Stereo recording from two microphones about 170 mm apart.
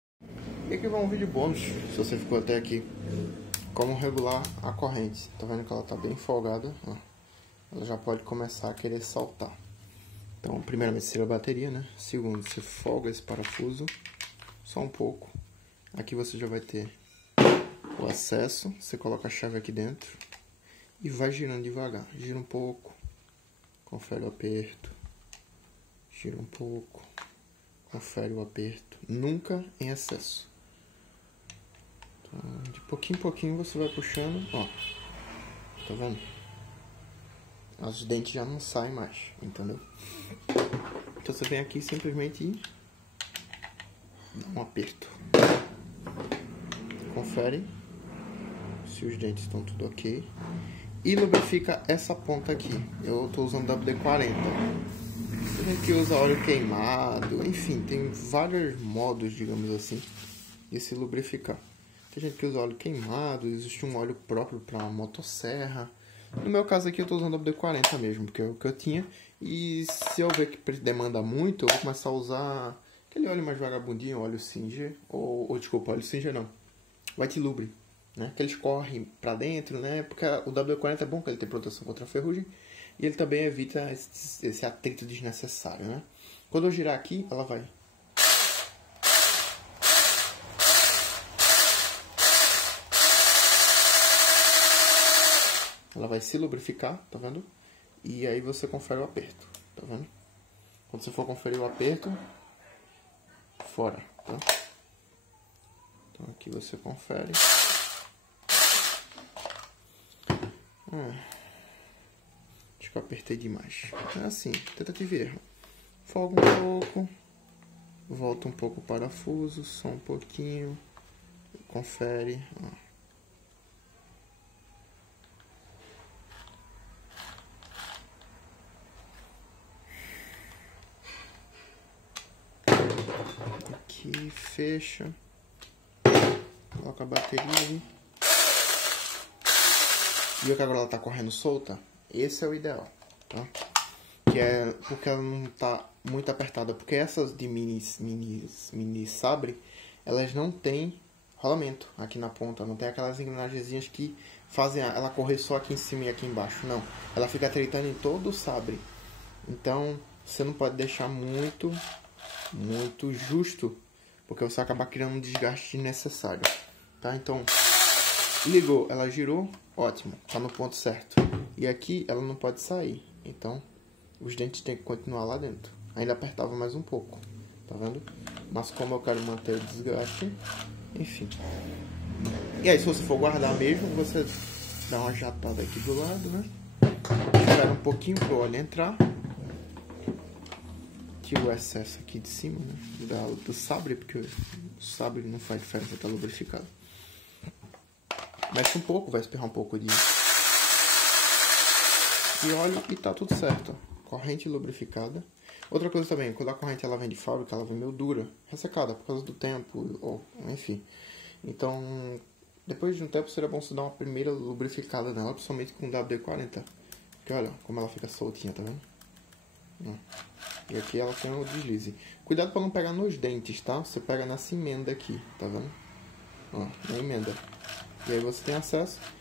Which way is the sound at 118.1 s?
55° left (ahead or behind).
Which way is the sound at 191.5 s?
45° left (ahead or behind).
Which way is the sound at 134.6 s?
45° left (ahead or behind).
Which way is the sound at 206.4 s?
50° left (ahead or behind).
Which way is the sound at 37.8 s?
25° left (ahead or behind).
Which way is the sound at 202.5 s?
40° left (ahead or behind).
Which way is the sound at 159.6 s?
40° left (ahead or behind).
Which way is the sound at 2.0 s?
50° left (ahead or behind).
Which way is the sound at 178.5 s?
35° left (ahead or behind).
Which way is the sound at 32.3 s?
40° left (ahead or behind).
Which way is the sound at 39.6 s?
45° left (ahead or behind).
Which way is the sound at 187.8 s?
45° left (ahead or behind).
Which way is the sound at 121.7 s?
50° left (ahead or behind).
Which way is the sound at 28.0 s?
45° left (ahead or behind).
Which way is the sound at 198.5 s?
35° left (ahead or behind).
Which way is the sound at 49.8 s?
45° left (ahead or behind).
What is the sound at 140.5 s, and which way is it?
Speech, 45° left (ahead or behind).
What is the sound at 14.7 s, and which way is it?
Speech, 45° left (ahead or behind).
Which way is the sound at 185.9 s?
35° left (ahead or behind).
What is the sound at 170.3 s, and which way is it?
Speech, 25° left (ahead or behind).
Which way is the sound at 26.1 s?
40° left (ahead or behind).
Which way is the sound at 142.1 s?
20° left (ahead or behind).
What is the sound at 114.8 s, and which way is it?
Speech, 55° left (ahead or behind).